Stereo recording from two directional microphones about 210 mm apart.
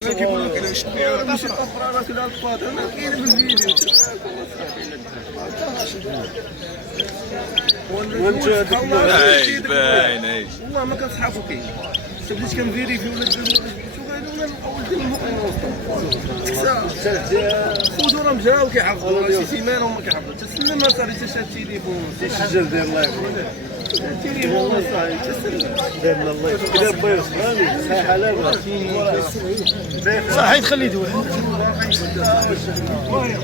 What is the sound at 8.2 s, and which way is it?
Speech, 50° right (ahead or behind).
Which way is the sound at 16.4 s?
55° right (ahead or behind).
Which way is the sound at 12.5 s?
55° right (ahead or behind).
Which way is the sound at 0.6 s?
30° right (ahead or behind).